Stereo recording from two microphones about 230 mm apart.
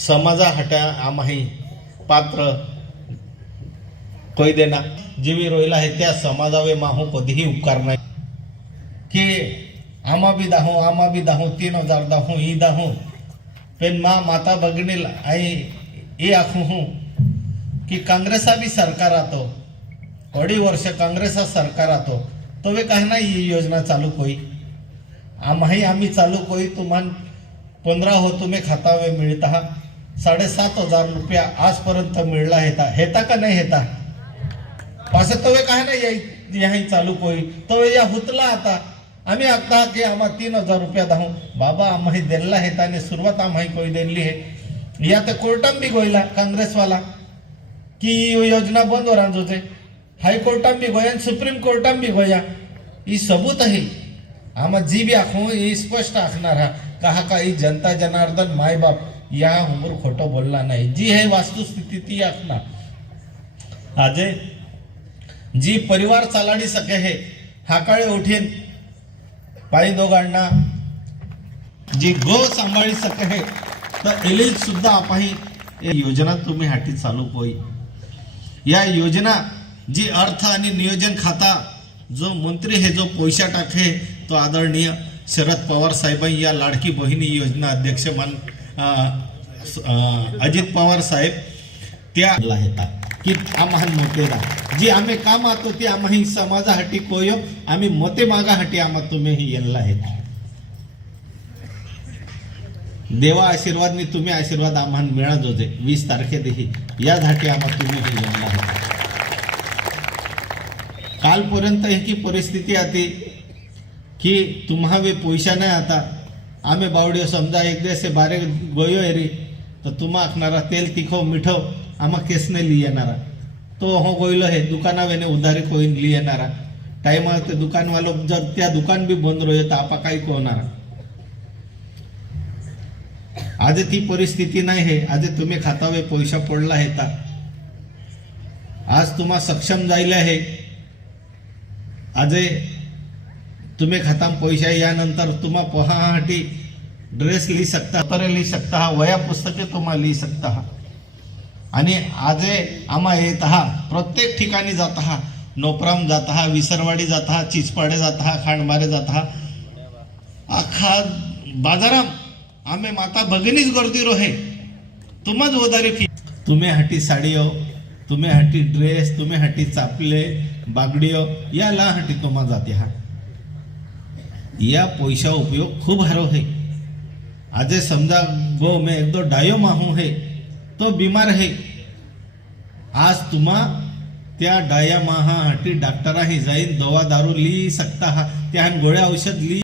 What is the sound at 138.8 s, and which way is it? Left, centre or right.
A man's voice, right.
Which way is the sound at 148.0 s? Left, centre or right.
Centre.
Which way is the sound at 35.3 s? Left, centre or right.
Right.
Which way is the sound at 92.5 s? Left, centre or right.
Right.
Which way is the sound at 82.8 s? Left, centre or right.
Left.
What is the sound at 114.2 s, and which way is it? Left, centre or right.
A man's voice, right.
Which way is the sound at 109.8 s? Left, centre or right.
Left.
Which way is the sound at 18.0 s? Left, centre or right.
Right.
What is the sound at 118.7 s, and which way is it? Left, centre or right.
A man's voice, right.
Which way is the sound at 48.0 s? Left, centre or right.
Right.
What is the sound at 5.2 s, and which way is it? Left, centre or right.
A man's voice, right.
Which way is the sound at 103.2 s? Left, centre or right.
Right.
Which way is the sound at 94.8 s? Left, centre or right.
Right.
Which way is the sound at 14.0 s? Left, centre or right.
Right.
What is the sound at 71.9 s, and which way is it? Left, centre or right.
Speech, left.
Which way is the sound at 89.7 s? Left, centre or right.
Left.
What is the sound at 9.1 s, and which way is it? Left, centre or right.
A man's voice, right.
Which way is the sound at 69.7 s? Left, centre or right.
Right.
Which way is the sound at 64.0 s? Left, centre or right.
Right.